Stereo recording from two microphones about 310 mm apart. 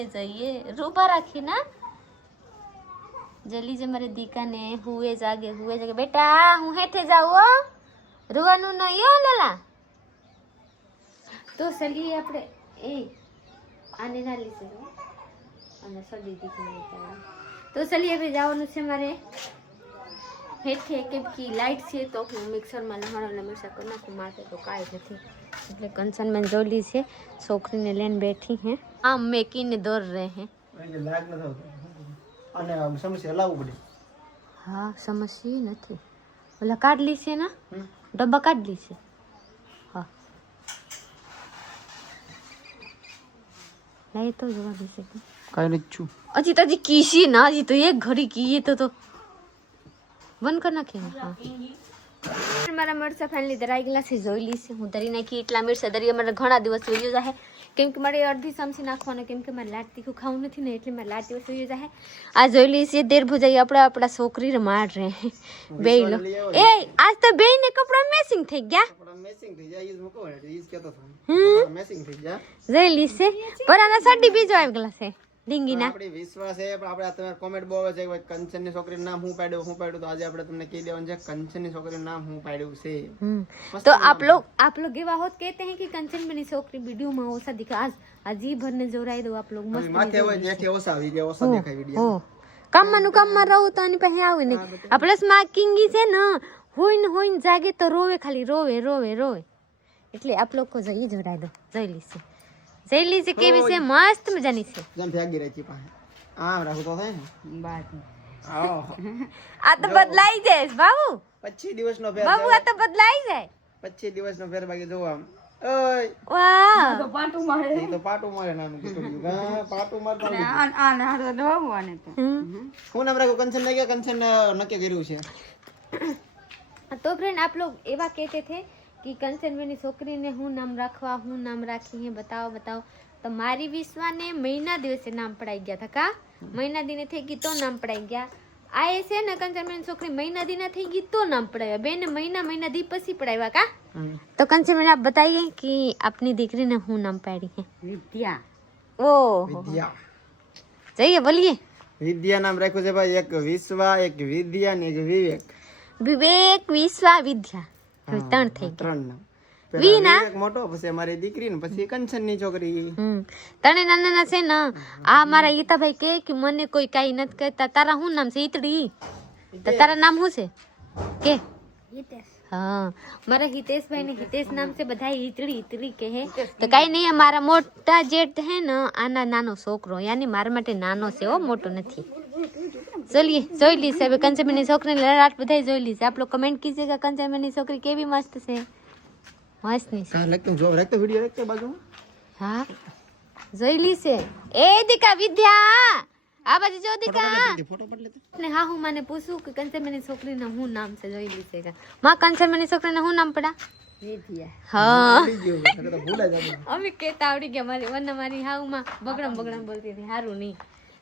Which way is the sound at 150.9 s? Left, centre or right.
Centre.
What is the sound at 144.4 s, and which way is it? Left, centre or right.
A woman's voice, centre.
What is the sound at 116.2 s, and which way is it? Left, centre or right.
A woman's voice, centre.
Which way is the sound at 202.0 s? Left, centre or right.
Centre.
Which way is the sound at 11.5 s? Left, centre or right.
Centre.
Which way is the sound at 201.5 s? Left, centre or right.
Left.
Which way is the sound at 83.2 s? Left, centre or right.
Centre.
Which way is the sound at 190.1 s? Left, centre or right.
Right.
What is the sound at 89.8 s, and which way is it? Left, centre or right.
A man's voice, left.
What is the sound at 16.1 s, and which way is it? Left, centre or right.
A woman's voice, centre.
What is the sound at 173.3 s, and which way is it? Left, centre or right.
A woman's voice, centre.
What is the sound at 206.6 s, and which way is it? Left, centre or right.
A woman's voice, centre.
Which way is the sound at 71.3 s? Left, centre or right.
Centre.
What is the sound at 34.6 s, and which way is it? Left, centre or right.
Speech, centre.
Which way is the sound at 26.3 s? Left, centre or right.
Centre.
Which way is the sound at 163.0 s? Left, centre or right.
Centre.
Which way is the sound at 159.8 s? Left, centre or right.
Centre.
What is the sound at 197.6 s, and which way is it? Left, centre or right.
Speech, right.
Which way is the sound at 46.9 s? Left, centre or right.
Centre.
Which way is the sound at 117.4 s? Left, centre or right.
Centre.